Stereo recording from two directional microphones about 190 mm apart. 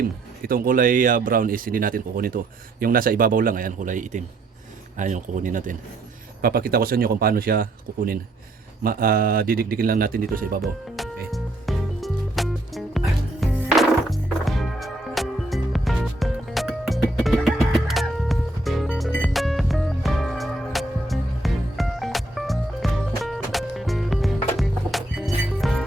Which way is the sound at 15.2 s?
Centre (ahead or behind).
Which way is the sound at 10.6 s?
Centre (ahead or behind).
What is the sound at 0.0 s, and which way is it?
Speech, 50° right (ahead or behind).